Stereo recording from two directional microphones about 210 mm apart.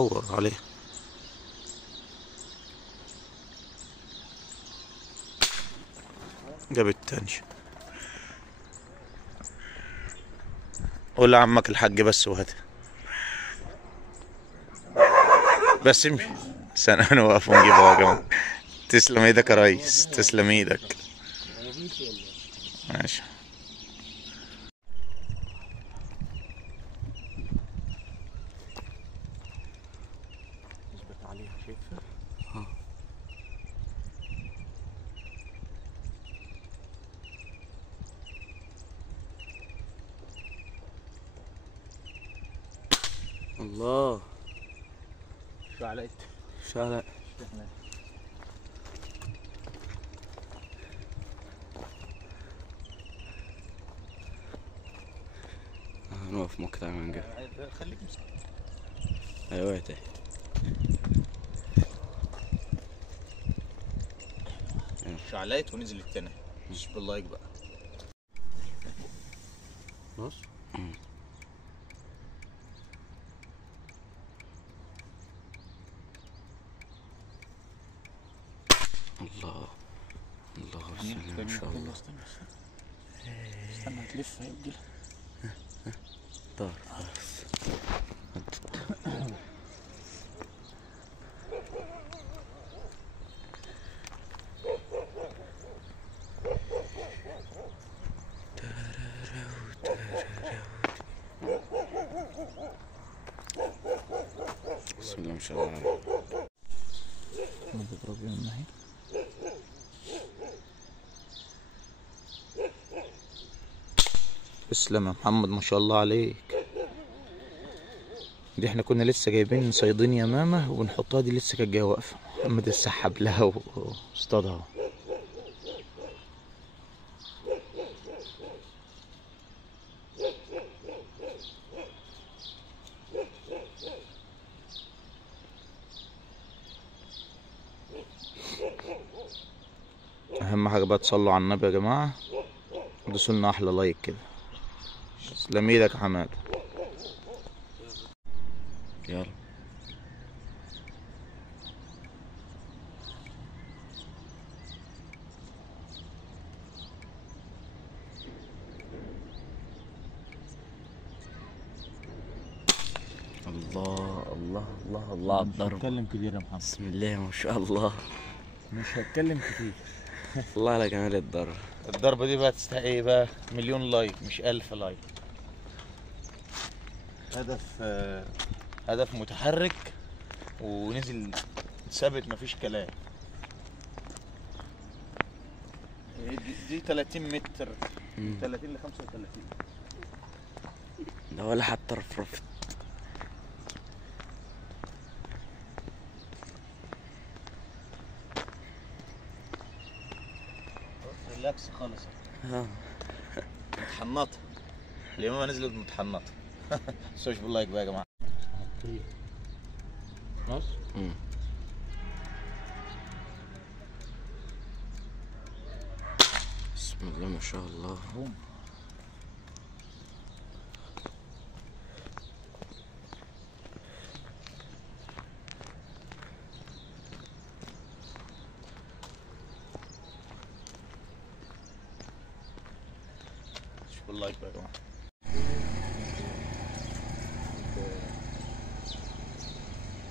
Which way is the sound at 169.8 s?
55° left (ahead or behind).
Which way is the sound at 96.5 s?
20° right (ahead or behind).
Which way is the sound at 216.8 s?
Centre (ahead or behind).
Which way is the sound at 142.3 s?
30° right (ahead or behind).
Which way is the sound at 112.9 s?
40° right (ahead or behind).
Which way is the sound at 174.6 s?
5° right (ahead or behind).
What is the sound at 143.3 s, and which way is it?
Speech, 10° right (ahead or behind).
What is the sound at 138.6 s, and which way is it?
Owl, 30° right (ahead or behind).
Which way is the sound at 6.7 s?
Centre (ahead or behind).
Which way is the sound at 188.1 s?
10° right (ahead or behind).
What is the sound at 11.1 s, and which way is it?
A man's voice, 5° right (ahead or behind).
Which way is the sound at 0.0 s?
20° left (ahead or behind).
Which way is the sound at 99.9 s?
5° right (ahead or behind).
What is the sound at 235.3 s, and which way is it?
Vehicle, 45° right (ahead or behind).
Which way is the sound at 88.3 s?
20° right (ahead or behind).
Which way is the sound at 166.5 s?
Centre (ahead or behind).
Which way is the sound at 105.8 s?
30° right (ahead or behind).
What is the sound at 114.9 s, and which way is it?
Speech, 15° right (ahead or behind).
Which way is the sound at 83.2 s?
Centre (ahead or behind).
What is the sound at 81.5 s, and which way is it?
Speech, 10° right (ahead or behind).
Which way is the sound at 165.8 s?
25° left (ahead or behind).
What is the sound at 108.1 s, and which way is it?
Bird, 20° right (ahead or behind).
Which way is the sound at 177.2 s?
20° left (ahead or behind).